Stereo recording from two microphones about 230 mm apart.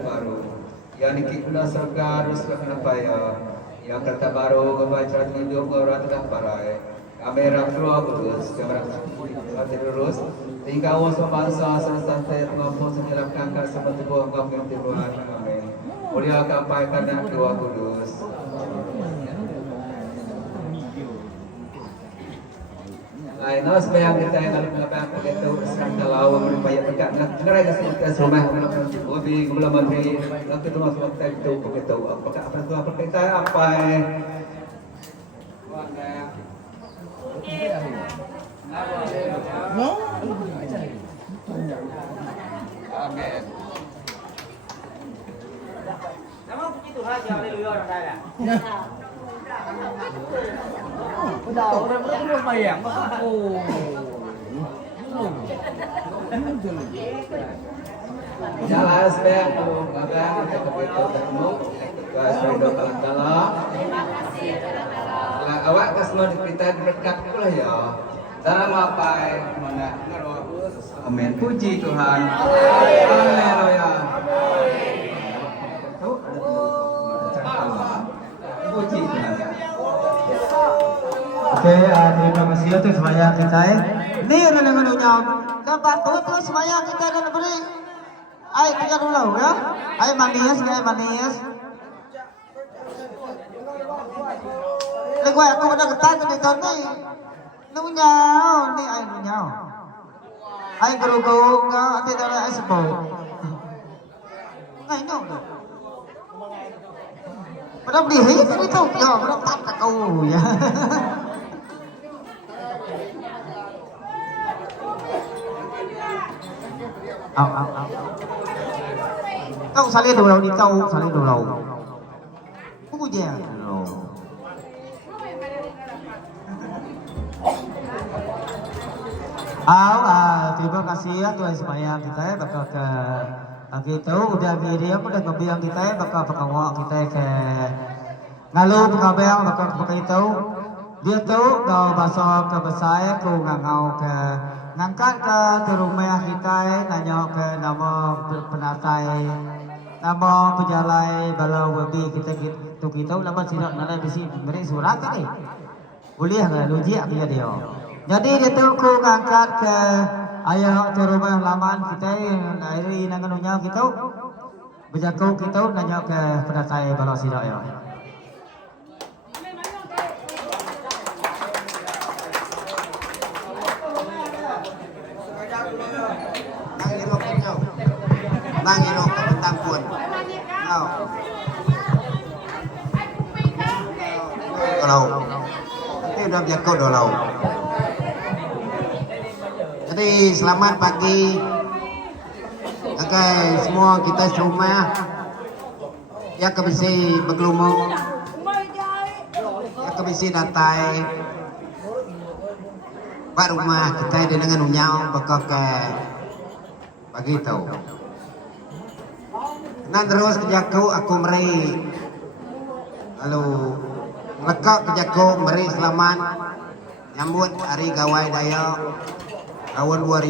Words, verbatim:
बारो यानी कि खुला सरकार उसका napaya yang kata baru kebaca video orang telah parai kamera pro terus kamera terus tinggal waso bangsa santai mampu menyelapkan seperti buah kami Tuhan amin mulia kapai karena doa kudus ay nos bayang kita yang lalu melakukan begitu serang dalau berupaya pekat negara kesempatan rumah lebih gula menteri waktu itu masuk waktu itu begitu apakah apa itu apa kita apa no amin nama puji Tuhan jangan lupa orang lain udah orang belum bayang oh jelas deh kalau makan begitu temu guys sudah kalah lah awak kasih kita berkat pula ya dalam apa mana amin puji Tuhan haleluya puji Tuhan. Oke, terima kasih untuk semuanya kita. Ini dengan menunya, dapat betul semuanya kita dan beri. Ayo kita dulu ya. Ayo manis, ayo manis. Lekoi aku udah ketan di sana. Nunya, ni ayo nunya. Ayo guru-guru nggak ada dari esbo. Nggak ini udah. Padahal di hit itu ya, padahal tak tahu ya. Ao ao ao. Kau salih đồ đầu đi kau salih đồ đầu. Không có gì à? Ao ah terima kasih ya Tuhan sembahyang kita ya bakal ke gitu udah Miriam udah ngebiang kita ya bakal pekawa kita ke ngalu pengabang bakal pakai tahu dia tahu kau bahasa ke besar ku ngangau ke ngangkat ke di rumah kita nanya ke nama penatai nama pejalai balau webi kita gitu kita lepas sidak nada bisi beri surat ini boleh nggak lujia dia dia jadi dia tahu ku ngangkat ke ayah ke rumah laman kita dari nanganunya kita berjaku kita nanya ke penatai balau sidak ya. Mang irok ke Tampun. Au. Kalau ini udah jago dolau. Jadi selamat pagi. Oke, semua kita semua ya kebisi bergelumung. Ya kebisi datai. Pak rumah kita dengan unyau bakal ke pagi tahu. Nan terus kejaku aku meri lalu lekak kejaku meri selamat nyambut hari gawai daya tahun dua ribu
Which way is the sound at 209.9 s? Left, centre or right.
Centre.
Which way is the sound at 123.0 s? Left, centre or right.
Centre.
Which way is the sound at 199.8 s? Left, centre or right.
Centre.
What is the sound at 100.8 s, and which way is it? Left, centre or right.
Speech, centre.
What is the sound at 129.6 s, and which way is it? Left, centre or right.
A man's voice, centre.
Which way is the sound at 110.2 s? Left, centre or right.
Centre.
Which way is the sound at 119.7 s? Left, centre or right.
Centre.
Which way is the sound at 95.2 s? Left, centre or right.
Centre.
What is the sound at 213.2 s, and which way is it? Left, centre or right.
A man's voice, centre.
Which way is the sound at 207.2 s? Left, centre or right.
Centre.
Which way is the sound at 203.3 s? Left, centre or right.
Centre.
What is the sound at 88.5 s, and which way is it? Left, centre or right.
Speech, centre.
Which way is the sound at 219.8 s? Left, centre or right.
Centre.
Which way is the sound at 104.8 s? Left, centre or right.
Centre.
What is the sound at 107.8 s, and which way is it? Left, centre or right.
Speech, centre.